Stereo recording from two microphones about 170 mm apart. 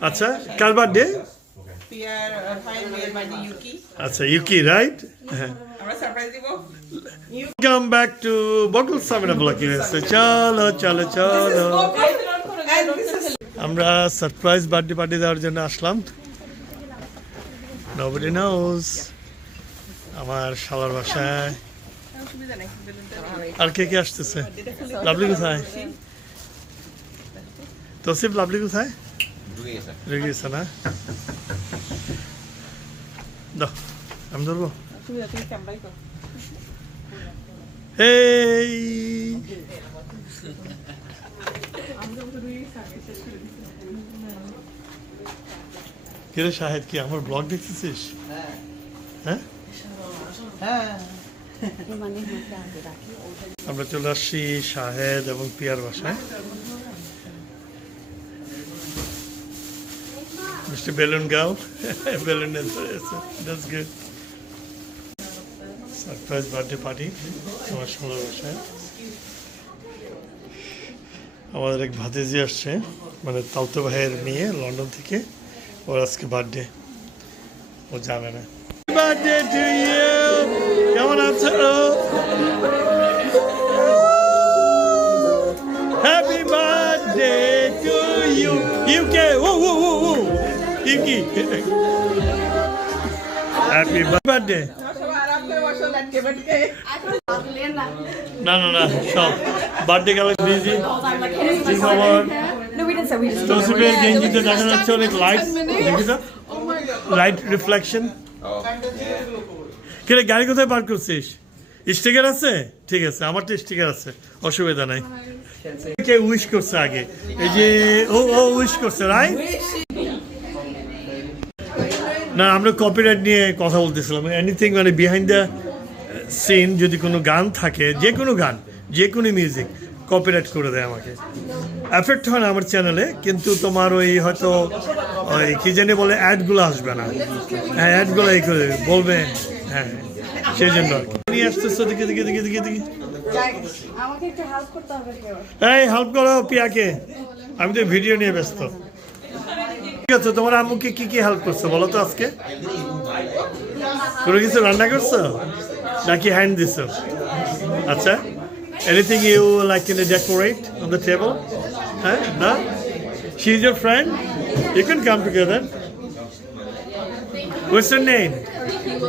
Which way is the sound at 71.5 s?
10° left (ahead or behind).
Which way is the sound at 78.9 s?
5° left (ahead or behind).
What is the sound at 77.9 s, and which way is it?
Speech, 15° left (ahead or behind).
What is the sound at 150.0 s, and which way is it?
Speech, 5° left (ahead or behind).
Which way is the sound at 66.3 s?
5° left (ahead or behind).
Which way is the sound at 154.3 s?
5° left (ahead or behind).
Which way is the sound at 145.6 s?
10° right (ahead or behind).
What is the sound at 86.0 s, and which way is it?
Music, 5° left (ahead or behind).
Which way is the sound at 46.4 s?
Centre (ahead or behind).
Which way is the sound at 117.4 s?
25° left (ahead or behind).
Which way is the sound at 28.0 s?
10° left (ahead or behind).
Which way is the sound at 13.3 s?
5° left (ahead or behind).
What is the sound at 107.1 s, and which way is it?
A man's voice, 5° left (ahead or behind).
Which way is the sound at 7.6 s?
5° left (ahead or behind).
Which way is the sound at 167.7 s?
10° left (ahead or behind).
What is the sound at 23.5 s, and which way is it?
Speech, 5° left (ahead or behind).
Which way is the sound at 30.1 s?
5° left (ahead or behind).